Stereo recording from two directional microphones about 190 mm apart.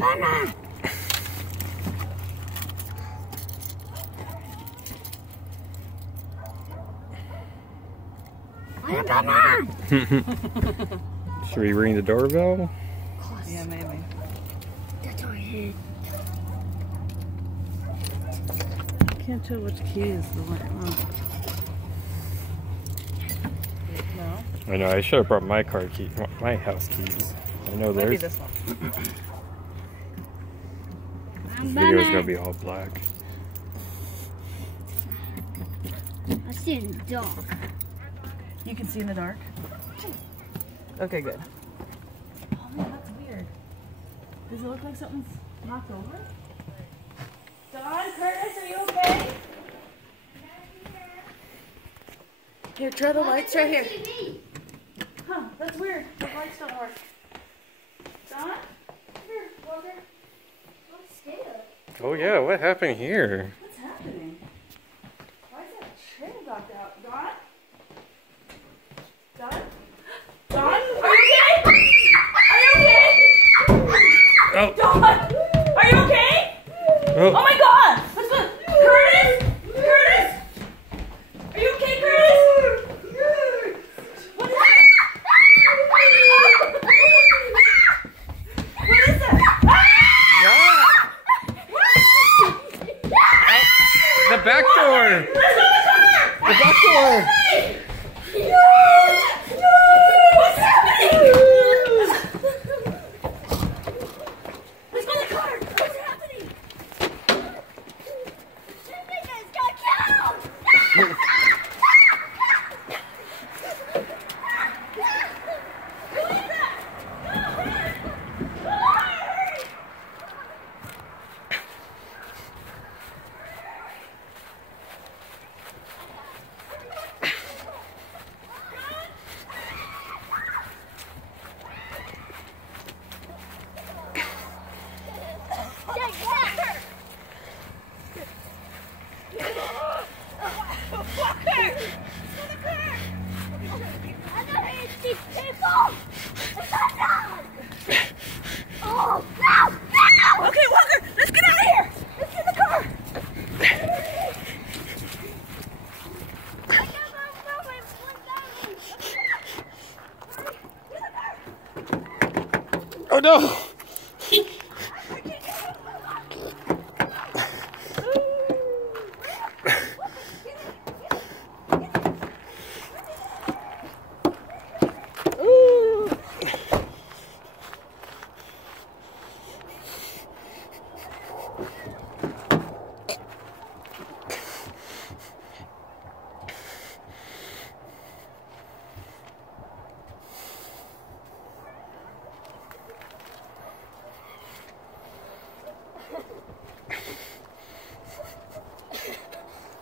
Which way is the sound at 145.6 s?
15° left (ahead or behind).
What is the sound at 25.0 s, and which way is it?
Speech, 5° left (ahead or behind).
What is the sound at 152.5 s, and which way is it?
Livestock, 5° right (ahead or behind).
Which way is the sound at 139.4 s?
Centre (ahead or behind).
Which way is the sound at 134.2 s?
5° left (ahead or behind).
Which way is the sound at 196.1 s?
10° left (ahead or behind).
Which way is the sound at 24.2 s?
Centre (ahead or behind).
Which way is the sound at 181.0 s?
45° left (ahead or behind).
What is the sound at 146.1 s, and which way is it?
Gasp, centre (ahead or behind).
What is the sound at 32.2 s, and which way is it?
Speech, 10° right (ahead or behind).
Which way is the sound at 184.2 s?
Centre (ahead or behind).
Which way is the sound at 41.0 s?
10° left (ahead or behind).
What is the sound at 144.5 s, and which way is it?
Children playing, 40° left (ahead or behind).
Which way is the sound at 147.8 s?
5° left (ahead or behind).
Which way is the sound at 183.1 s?
25° left (ahead or behind).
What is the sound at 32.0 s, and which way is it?
Speech, 25° right (ahead or behind).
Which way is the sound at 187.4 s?
5° left (ahead or behind).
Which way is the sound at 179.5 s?
30° left (ahead or behind).